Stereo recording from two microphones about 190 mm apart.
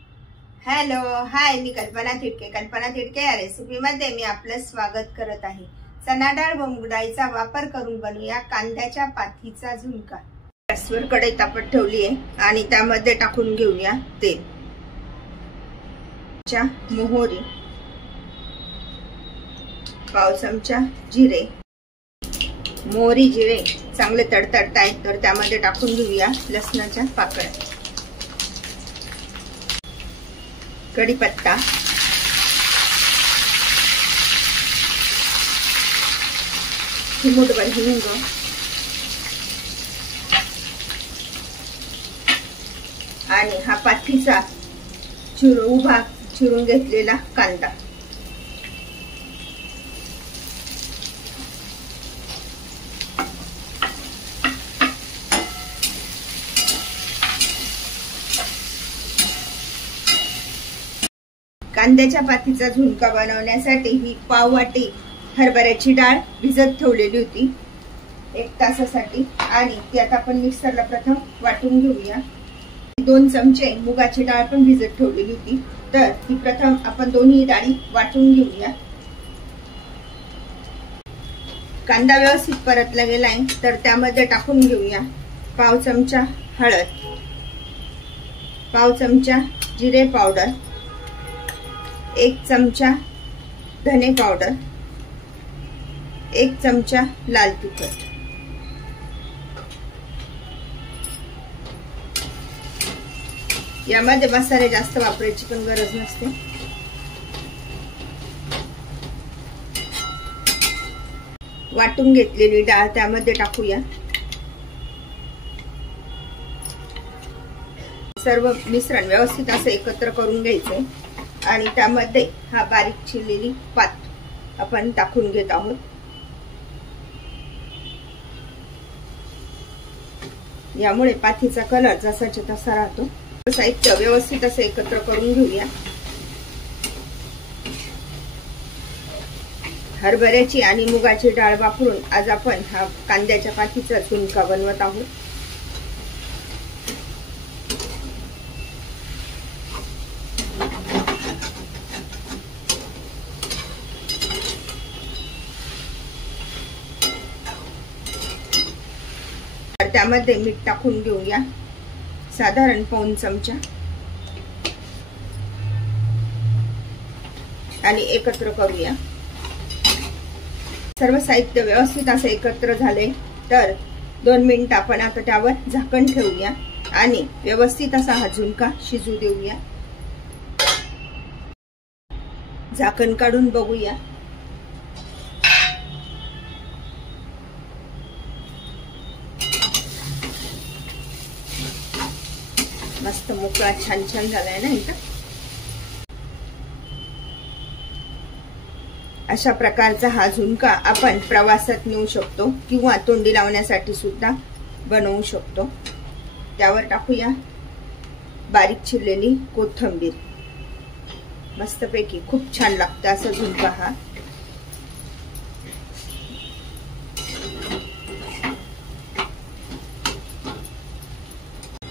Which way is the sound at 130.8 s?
55° left (ahead or behind).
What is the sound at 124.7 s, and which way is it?
Speech, 55° left (ahead or behind).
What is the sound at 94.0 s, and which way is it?
A woman's voice, 60° left (ahead or behind).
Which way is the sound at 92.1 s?
60° left (ahead or behind).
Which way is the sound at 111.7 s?
50° left (ahead or behind).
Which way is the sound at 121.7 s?
65° left (ahead or behind).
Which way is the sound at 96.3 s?
55° left (ahead or behind).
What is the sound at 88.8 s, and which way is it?
A woman's voice, 65° left (ahead or behind).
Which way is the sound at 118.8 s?
55° left (ahead or behind).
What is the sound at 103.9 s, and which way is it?
A woman's voice, 60° left (ahead or behind).